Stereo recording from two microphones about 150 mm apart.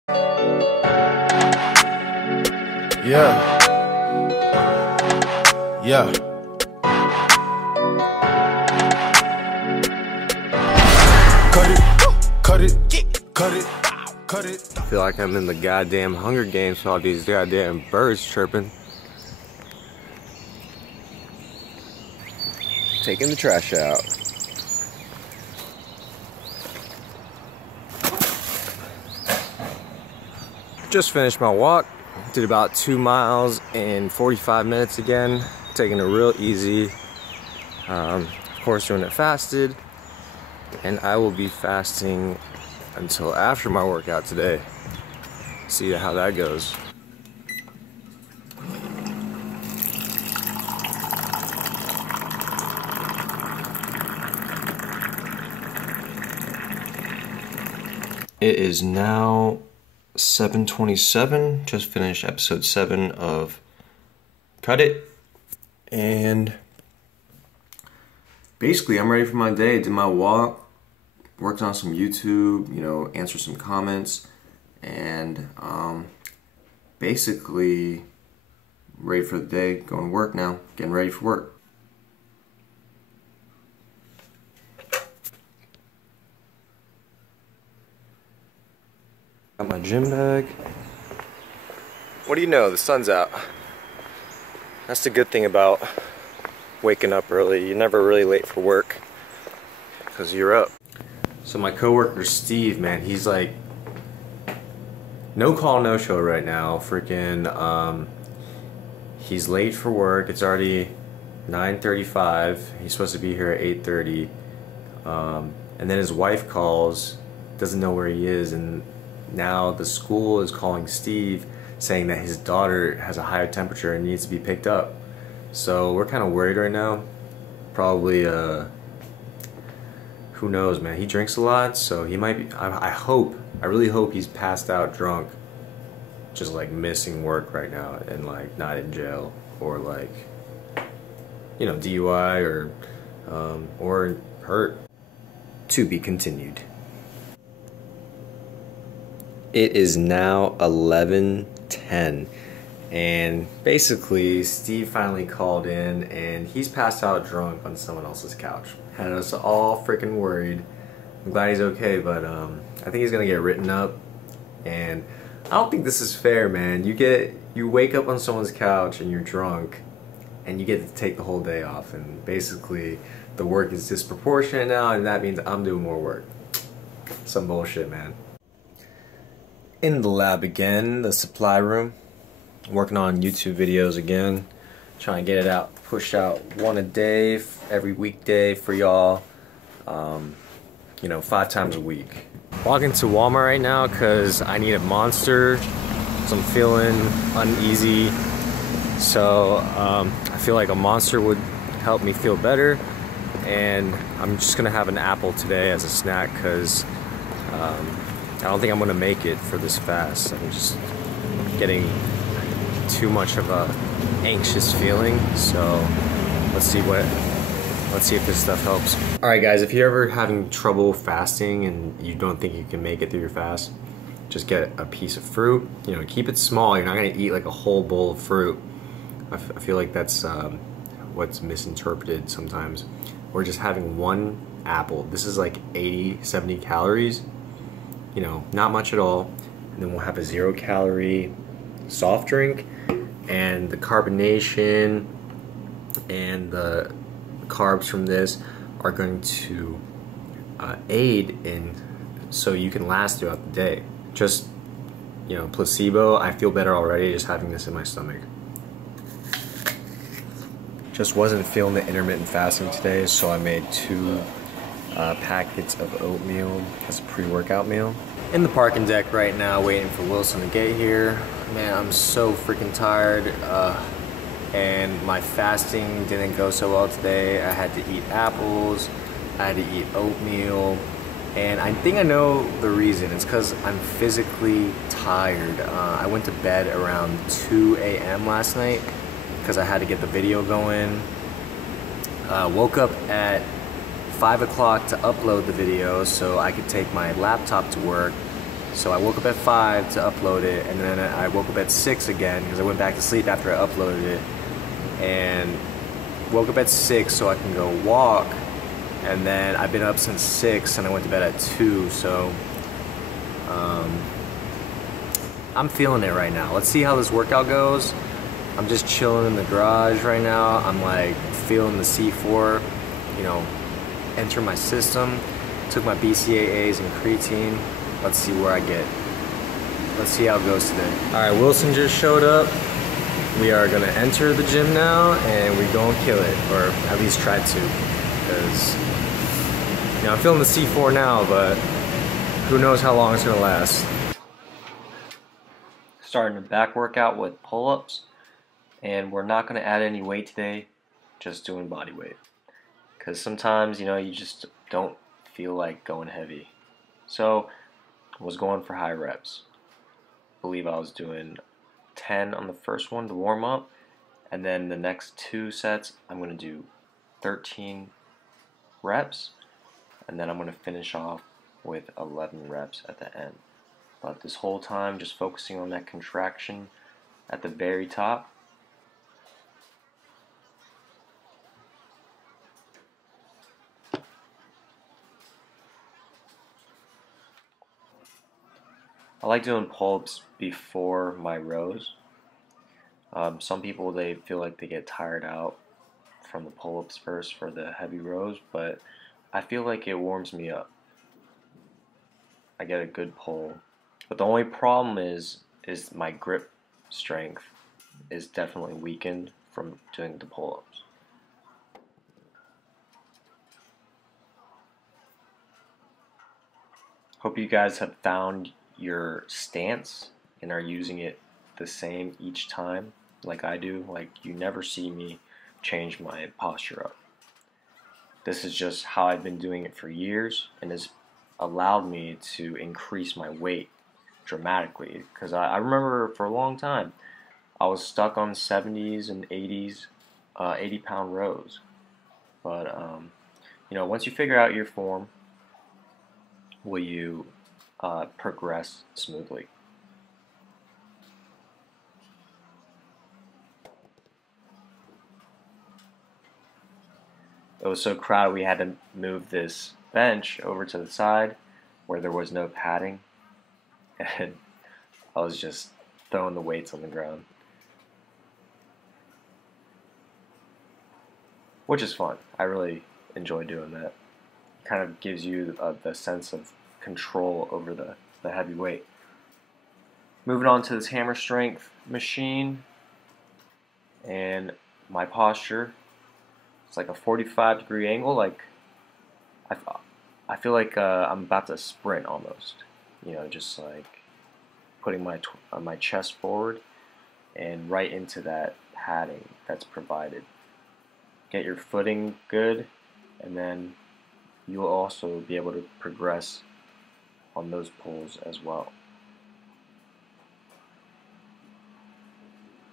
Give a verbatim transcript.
Yeah. Yeah. Cut it, cut it, cut it, cut it. I feel like I'm in the goddamn Hunger Games with all these goddamn birds chirping. Taking the trash out. Just finished my walk. Did about two miles in forty-five minutes again. Taking it real easy. Um, of course, doing it fasted. And I will be fasting until after my workout today. See how that goes. It is now seven twenty-seven. Just finished episode seven of Cut It. And basically I'm ready for my day. Did my walk. Worked on some YouTube, you know, answered some comments, and um, basically ready for the day, going to work now, getting ready for work. Got my gym bag. What do you know, the sun's out. That's the good thing about waking up early. You're never really late for work because you're up. So my coworker Steve, man, he's like no call, no show right now. Freaking, um, he's late for work. It's already nine thirty-five. He's supposed to be here at eight thirty. Um, and then his wife calls, doesn't know where he is, and now the school is calling Steve saying that his daughter has a higher temperature and needs to be picked up. So we're kind of worried right now. Probably, uh, who knows, man? He drinks a lot, so he might be, I, I hope, I really hope he's passed out drunk, just like missing work right now and like not in jail, or like, you know, D U I or, um, or hurt. To be continued. It is now eleven ten, and basically Steve finally called in and he's passed out drunk on someone else's couch. Had us all freaking worried. I'm glad he's okay, but um, I think he's gonna get written up, and I don't think this is fair, man. You get, you wake up on someone's couch and you're drunk, and you get to take the whole day off, and basically the work is disproportionate now, and that means I'm doing more work. Some bullshit, man. In the lab again, the supply room. Working on YouTube videos again. Trying to get it out, push out one a day, every weekday for y'all. Um, you know, five times a week. Walking to Walmart right now because I need a Monster. So I'm feeling uneasy. So um, I feel like a Monster would help me feel better. And I'm just gonna have an apple today as a snack because um, I don't think I'm gonna make it for this fast. I'm just getting too much of a anxious feeling, so let's see what let's see if this stuff helps. Alright guys, if you're ever having trouble fasting and you don't think you can make it through your fast, just get a piece of fruit. You know, keep it small. You're not gonna eat like a whole bowl of fruit. I, f I feel like that's um, what's misinterpreted sometimes. Or just having one apple. This is like eighty, seventy calories. You know, not much at all. And then we'll have a zero calorie soft drink, and the carbonation and the carbs from this are going to uh, aid in so you can last throughout the day. Just, you know, placebo, I feel better already just having this in my stomach. Just wasn't feeling the intermittent fasting today, so I made two uh, packets of oatmeal as a pre-workout meal. In the parking deck right now, waiting for Wilson to get here. Man, I'm so freaking tired, uh, and my fasting didn't go so well today. I had to eat apples, I had to eat oatmeal, and I think I know the reason. It's because I'm physically tired. Uh, I went to bed around two A M last night because I had to get the video going. Uh, woke up at five o'clock to upload the video so I could take my laptop to work. So I woke up at five to upload it, and then I woke up at six again because I went back to sleep after I uploaded it. And woke up at six so I can go walk, and then I've been up since six and I went to bed at two, so um, I'm feeling it right now. Let's see how this workout goes. I'm just chilling in the garage right now. I'm like feeling the C four, you know, enter my system. Took my B C A As and creatine. Let's see where I get. Let's see how it goes today. All right, Wilson just showed up. We are gonna enter the gym now and we're gonna kill it, or at least try to. Because, you know, I'm feeling the C four now, but who knows how long it's gonna last. Starting a back workout with pull-ups. And we're not going to add any weight today, just doing body weight. Because sometimes, you know, you just don't feel like going heavy. So, I was going for high reps. I believe I was doing ten on the first one to warm up. And then the next two sets, I'm going to do thirteen reps. And then I'm going to finish off with eleven reps at the end. But this whole time, just focusing on that contraction at the very top. I like doing pull-ups before my rows. Um, some people, they feel like they get tired out from the pull-ups first for the heavy rows, but I feel like it warms me up. I get a good pull. But the only problem is, is my grip strength is definitely weakened from doing the pull-ups. Hope you guys have found your stance and are using it the same each time like I do. Like, you never see me change my posture up. This is just how I've been doing it for years, and has allowed me to increase my weight dramatically. Because I, I remember for a long time I was stuck on seventies and eighties, uh, eighty pound rows. But um, you know, once you figure out your form, will you Uh, progress smoothly. It was so crowded we had to move this bench over to the side where there was no padding, and I was just throwing the weights on the ground, which is fun. I really enjoy doing that. It kind of gives you uh, the sense of control over the, the heavy weight. Moving on to this hammer strength machine, and my posture, it's like a forty-five degree angle. Like I, I feel like uh, I'm about to sprint almost, you know, just like putting my, uh, my chest forward and right into that padding that's provided. Get your footing good, and then you'll also be able to progress on those pulls as well.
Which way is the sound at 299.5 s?
15° left (ahead or behind).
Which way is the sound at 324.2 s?
15° left (ahead or behind).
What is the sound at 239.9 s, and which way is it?
Speech, 5° left (ahead or behind).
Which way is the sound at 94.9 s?
5° right (ahead or behind).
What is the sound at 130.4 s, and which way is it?
Speech, 20° left (ahead or behind).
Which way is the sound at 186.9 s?
10° left (ahead or behind).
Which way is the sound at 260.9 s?
10° right (ahead or behind).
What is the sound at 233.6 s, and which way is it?
Speech, 20° right (ahead or behind).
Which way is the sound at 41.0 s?
25° left (ahead or behind).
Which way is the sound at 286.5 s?
10° left (ahead or behind).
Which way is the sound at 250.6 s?
20° right (ahead or behind).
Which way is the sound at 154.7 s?
10° left (ahead or behind).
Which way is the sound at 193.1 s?
25° left (ahead or behind).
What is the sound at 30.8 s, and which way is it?
Speech, 20° left (ahead or behind).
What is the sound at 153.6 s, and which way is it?
Speech, 40° left (ahead or behind).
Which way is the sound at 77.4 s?
10° left (ahead or behind).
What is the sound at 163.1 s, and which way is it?
Speech, 10° left (ahead or behind).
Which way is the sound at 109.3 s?
15° left (ahead or behind).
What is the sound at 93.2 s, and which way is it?
Hiccup, 5° right (ahead or behind).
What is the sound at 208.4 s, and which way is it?
Speech, 20° left (ahead or behind).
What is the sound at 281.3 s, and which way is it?
Speech, 20° left (ahead or behind).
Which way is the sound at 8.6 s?
Centre (ahead or behind).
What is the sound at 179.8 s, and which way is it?
Speech, 20° right (ahead or behind).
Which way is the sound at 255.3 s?
25° right (ahead or behind).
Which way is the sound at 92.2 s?
5° right (ahead or behind).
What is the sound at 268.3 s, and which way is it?
Speech, 10° left (ahead or behind).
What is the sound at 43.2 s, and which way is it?
Speech, 25° left (ahead or behind).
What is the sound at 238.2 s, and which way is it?
Speech, 20° right (ahead or behind).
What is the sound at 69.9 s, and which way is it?
Speech, 10° left (ahead or behind).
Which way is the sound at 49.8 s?
10° left (ahead or behind).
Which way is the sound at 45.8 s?
20° left (ahead or behind).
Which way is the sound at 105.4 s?
20° left (ahead or behind).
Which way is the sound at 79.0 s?
15° left (ahead or behind).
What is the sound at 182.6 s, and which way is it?
Speech, centre (ahead or behind).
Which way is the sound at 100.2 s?
15° right (ahead or behind).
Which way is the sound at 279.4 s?
20° left (ahead or behind).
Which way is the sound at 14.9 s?
15° left (ahead or behind).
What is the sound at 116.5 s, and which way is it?
Speech, 20° left (ahead or behind).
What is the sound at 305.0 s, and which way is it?
Speech, 15° left (ahead or behind).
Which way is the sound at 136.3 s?
15° left (ahead or behind).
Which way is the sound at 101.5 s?
10° left (ahead or behind).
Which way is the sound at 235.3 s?
25° right (ahead or behind).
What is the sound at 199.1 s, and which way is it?
Speech, 20° left (ahead or behind).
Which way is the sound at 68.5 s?
10° left (ahead or behind).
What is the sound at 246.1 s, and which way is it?
Speech, 20° right (ahead or behind).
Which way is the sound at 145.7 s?
15° left (ahead or behind).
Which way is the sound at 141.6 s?
20° left (ahead or behind).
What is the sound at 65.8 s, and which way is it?
Speech, 30° left (ahead or behind).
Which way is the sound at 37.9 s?
20° left (ahead or behind).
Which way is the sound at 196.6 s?
20° left (ahead or behind).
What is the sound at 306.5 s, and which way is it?
Speech, 10° left (ahead or behind).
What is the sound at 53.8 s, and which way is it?
Fill, 10° left (ahead or behind).